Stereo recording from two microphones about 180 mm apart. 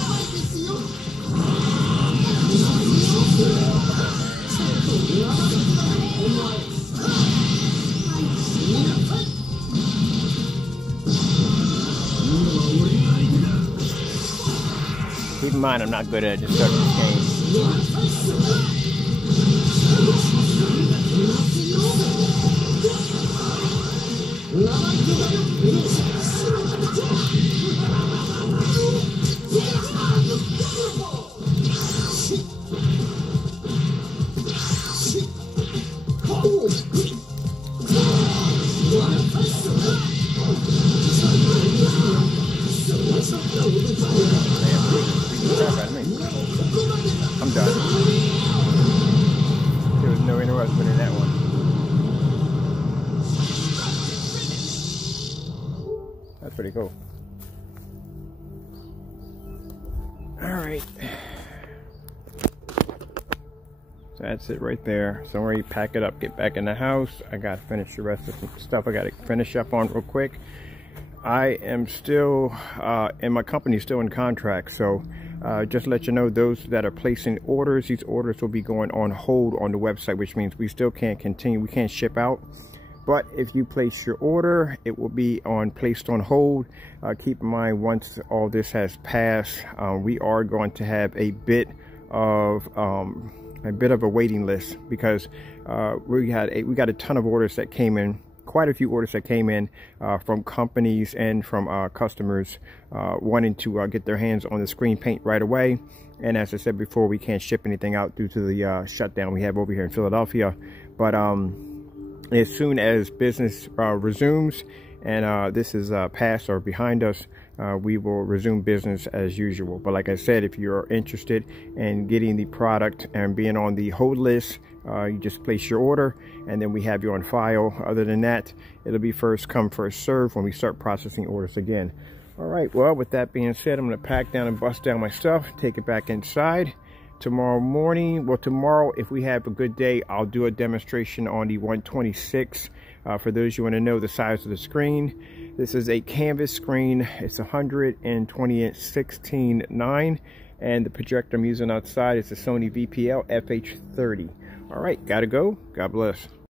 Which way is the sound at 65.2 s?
15° right (ahead or behind).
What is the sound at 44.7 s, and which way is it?
Music, centre (ahead or behind).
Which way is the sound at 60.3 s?
10° left (ahead or behind).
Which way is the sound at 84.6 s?
Centre (ahead or behind).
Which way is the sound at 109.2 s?
Centre (ahead or behind).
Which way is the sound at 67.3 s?
5° right (ahead or behind).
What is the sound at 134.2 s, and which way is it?
Speech, centre (ahead or behind).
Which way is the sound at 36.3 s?
Centre (ahead or behind).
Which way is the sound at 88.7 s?
Centre (ahead or behind).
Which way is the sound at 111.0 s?
15° right (ahead or behind).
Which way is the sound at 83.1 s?
15° right (ahead or behind).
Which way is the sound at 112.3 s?
10° right (ahead or behind).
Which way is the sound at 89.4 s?
5° right (ahead or behind).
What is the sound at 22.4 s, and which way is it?
Music, centre (ahead or behind).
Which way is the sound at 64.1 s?
5° left (ahead or behind).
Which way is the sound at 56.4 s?
20° left (ahead or behind).